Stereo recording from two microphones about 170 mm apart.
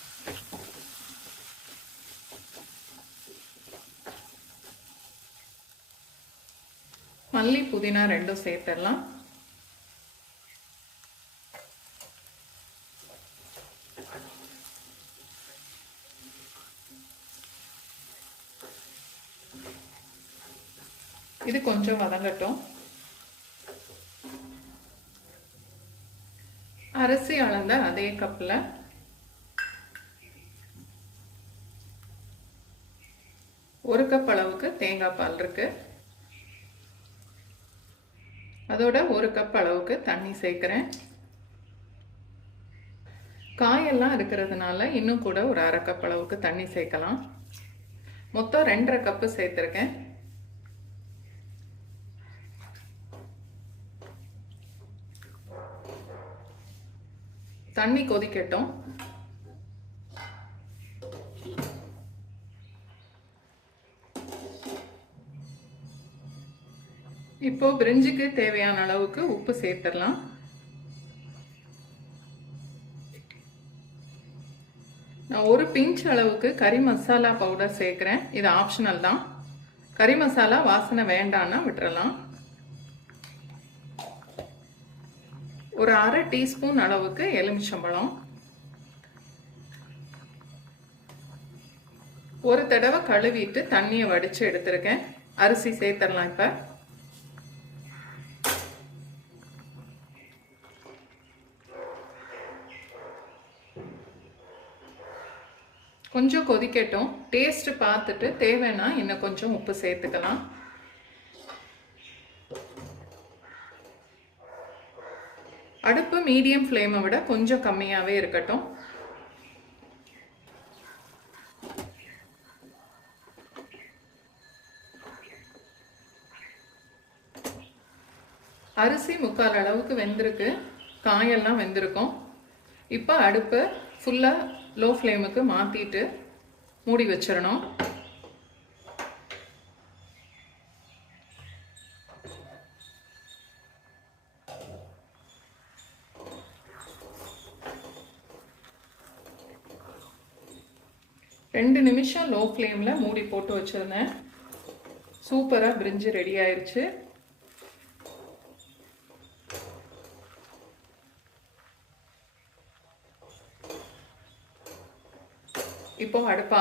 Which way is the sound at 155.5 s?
45° left (ahead or behind).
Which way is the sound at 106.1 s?
65° left (ahead or behind).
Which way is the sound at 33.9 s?
65° left (ahead or behind).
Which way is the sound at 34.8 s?
65° left (ahead or behind).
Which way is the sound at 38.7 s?
65° left (ahead or behind).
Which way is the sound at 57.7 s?
65° left (ahead or behind).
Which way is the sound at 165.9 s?
55° left (ahead or behind).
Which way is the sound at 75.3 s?
60° left (ahead or behind).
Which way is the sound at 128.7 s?
65° left (ahead or behind).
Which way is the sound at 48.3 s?
60° left (ahead or behind).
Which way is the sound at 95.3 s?
70° left (ahead or behind).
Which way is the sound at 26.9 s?
65° left (ahead or behind).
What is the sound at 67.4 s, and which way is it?
A woman's voice, 70° left (ahead or behind).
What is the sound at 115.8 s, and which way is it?
A woman's voice, 70° left (ahead or behind).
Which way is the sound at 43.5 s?
60° left (ahead or behind).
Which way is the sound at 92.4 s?
70° left (ahead or behind).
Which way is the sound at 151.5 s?
45° left (ahead or behind).